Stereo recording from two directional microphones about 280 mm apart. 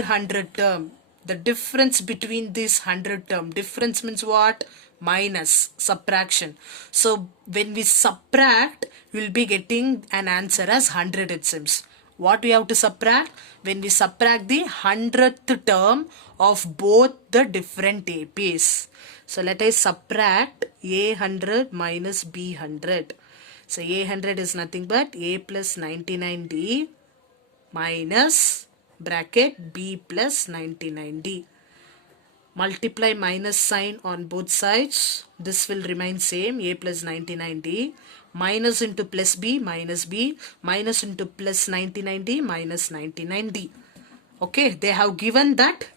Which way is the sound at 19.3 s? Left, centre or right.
Right.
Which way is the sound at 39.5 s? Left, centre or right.
Right.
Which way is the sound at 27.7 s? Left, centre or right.
Right.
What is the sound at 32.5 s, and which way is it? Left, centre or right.
A woman's voice, right.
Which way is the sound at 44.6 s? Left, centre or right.
Right.